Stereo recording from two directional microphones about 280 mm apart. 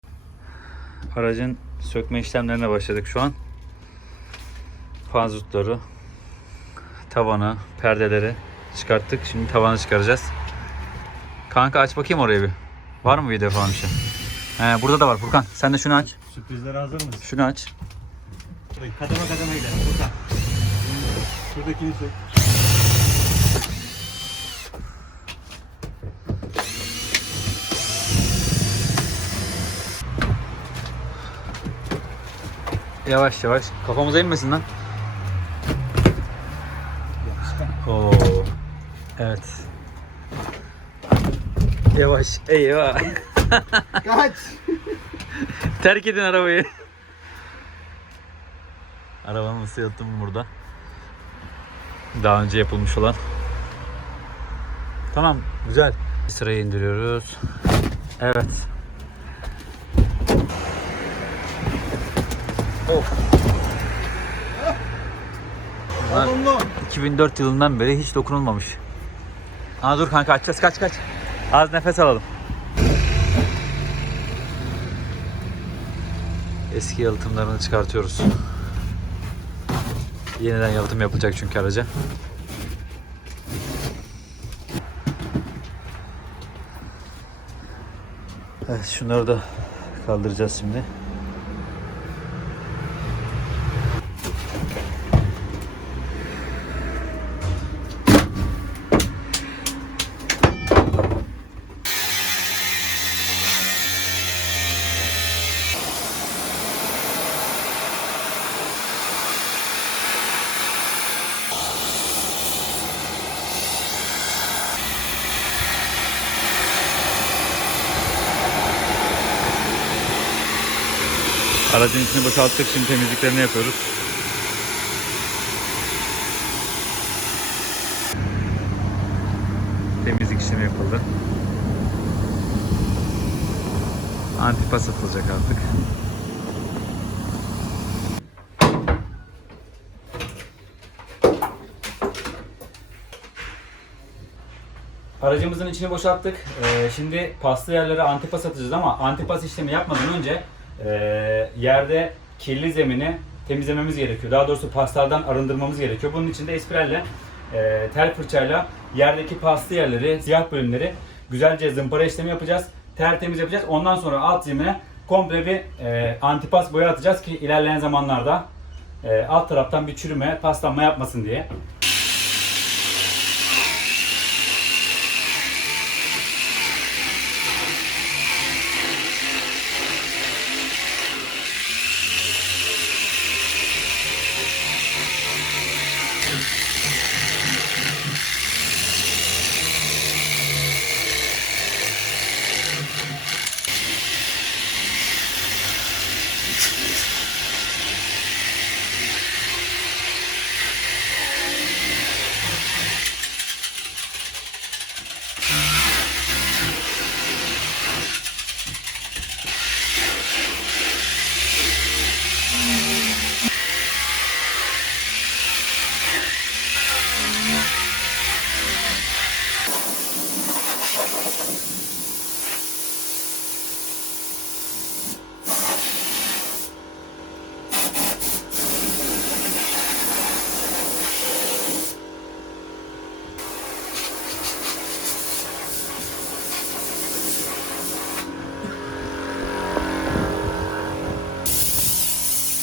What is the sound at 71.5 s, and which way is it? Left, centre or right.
Speech, centre.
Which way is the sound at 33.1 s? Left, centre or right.
Centre.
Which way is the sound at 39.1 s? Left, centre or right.
Centre.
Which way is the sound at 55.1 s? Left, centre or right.
Centre.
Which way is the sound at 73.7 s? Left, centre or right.
Left.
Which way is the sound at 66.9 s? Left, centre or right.
Centre.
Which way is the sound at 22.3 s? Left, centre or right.
Centre.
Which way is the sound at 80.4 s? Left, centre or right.
Centre.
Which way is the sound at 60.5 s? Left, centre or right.
Left.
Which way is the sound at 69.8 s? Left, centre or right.
Centre.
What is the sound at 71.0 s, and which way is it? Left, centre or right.
Speech, left.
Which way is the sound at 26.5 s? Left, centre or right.
Centre.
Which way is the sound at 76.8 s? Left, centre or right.
Centre.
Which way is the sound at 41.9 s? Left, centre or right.
Centre.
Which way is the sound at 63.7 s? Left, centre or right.
Left.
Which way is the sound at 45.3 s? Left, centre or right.
Centre.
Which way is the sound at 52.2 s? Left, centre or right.
Centre.